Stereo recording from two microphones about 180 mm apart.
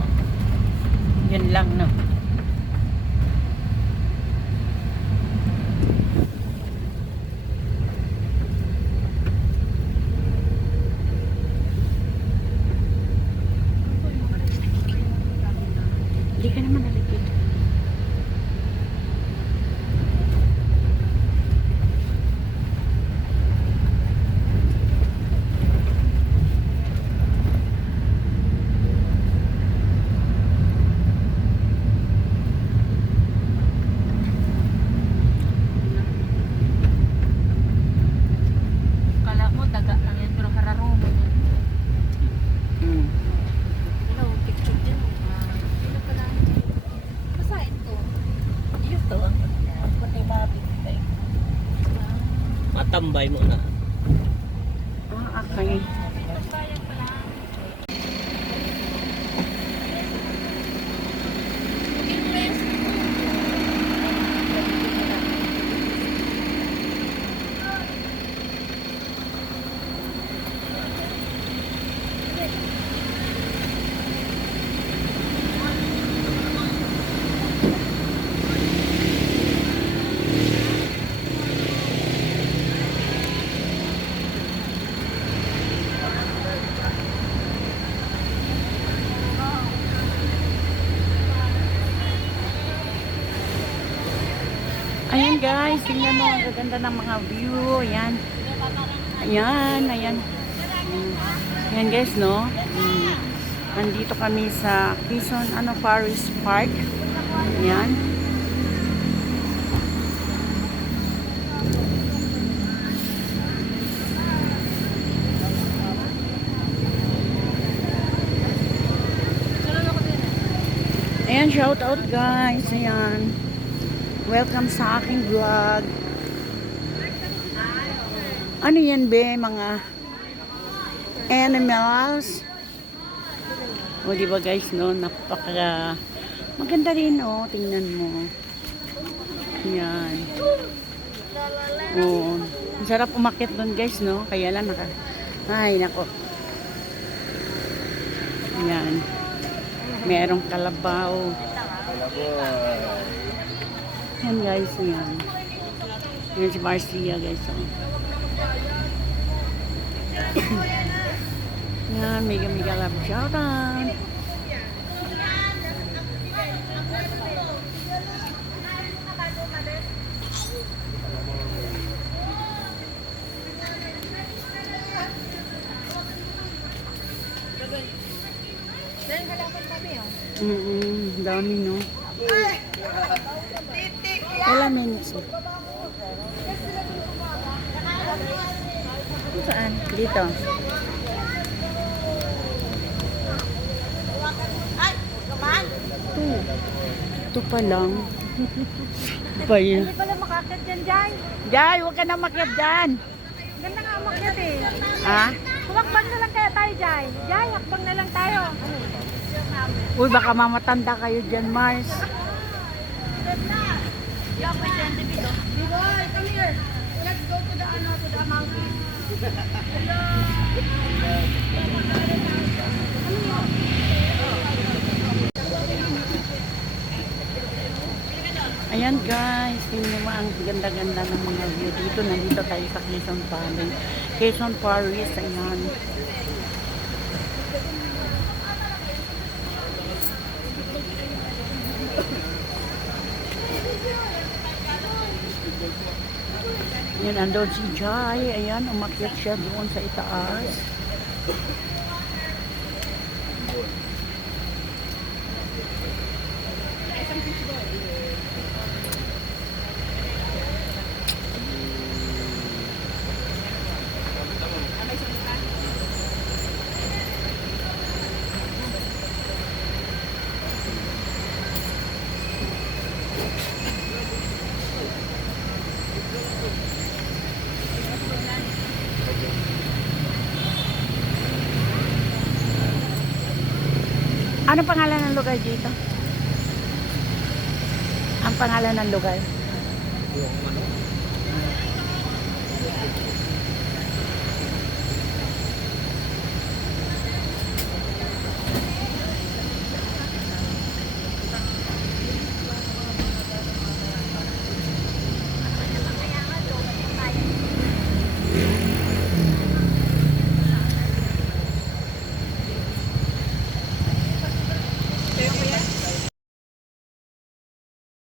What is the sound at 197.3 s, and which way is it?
Speech, 25° left (ahead or behind).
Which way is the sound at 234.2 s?
10° left (ahead or behind).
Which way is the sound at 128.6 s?
15° left (ahead or behind).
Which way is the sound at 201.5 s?
15° left (ahead or behind).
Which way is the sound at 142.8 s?
Centre (ahead or behind).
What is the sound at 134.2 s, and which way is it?
Speech, 5° left (ahead or behind).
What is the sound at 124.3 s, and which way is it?
Speech, 15° left (ahead or behind).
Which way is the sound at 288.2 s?
10° left (ahead or behind).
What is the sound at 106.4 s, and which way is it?
A woman's voice, centre (ahead or behind).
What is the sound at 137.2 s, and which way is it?
Speech, 20° left (ahead or behind).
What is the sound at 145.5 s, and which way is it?
Speech, 20° left (ahead or behind).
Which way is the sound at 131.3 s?
15° left (ahead or behind).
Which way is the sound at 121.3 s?
5° left (ahead or behind).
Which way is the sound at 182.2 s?
60° left (ahead or behind).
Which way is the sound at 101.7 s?
5° left (ahead or behind).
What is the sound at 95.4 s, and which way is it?
A woman's voice, centre (ahead or behind).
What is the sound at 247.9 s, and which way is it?
Speech, 10° left (ahead or behind).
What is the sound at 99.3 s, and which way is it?
A woman's voice, 5° left (ahead or behind).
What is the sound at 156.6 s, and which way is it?
Speech, centre (ahead or behind).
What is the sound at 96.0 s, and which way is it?
Speech, 15° right (ahead or behind).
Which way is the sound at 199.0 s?
Centre (ahead or behind).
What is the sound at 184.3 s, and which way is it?
Children playing, 20° left (ahead or behind).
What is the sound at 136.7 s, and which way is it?
Speech, centre (ahead or behind).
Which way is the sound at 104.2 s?
5° left (ahead or behind).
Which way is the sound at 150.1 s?
5° left (ahead or behind).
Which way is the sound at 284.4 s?
10° left (ahead or behind).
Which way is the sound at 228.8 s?
5° left (ahead or behind).